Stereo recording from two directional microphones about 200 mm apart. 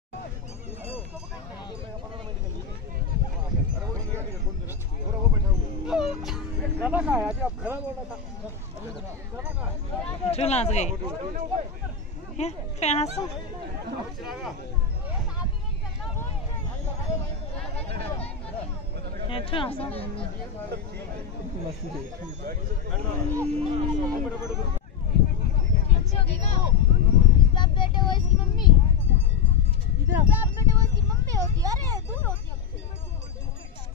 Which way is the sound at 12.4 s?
35° left (ahead or behind).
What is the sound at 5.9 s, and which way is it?
Music, 5° right (ahead or behind).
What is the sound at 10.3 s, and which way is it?
A woman's voice, 30° left (ahead or behind).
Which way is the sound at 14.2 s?
Centre (ahead or behind).